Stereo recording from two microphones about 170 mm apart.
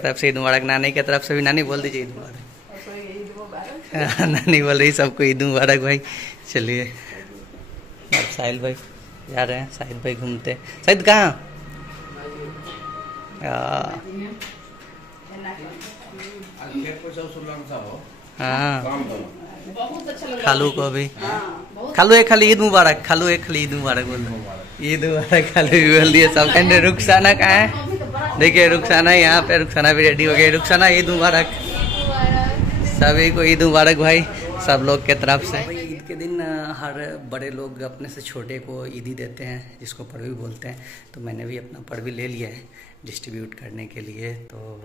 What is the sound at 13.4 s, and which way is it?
A man's voice, 10° right (ahead or behind).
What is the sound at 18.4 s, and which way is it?
A man's voice, centre (ahead or behind).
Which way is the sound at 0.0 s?
5° right (ahead or behind).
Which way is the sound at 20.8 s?
5° right (ahead or behind).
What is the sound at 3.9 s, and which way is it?
A man's voice, centre (ahead or behind).